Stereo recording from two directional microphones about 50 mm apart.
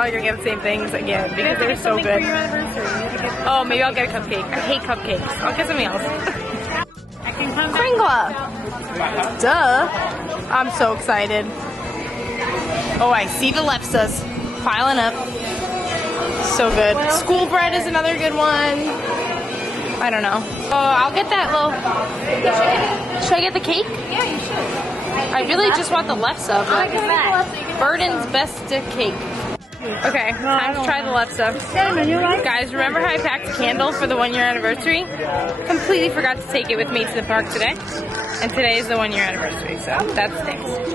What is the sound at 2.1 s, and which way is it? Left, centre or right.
Speech, left.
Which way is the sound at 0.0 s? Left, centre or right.
Centre.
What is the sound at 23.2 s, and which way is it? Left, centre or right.
A woman's voice, centre.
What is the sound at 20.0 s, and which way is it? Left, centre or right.
A woman's voice, centre.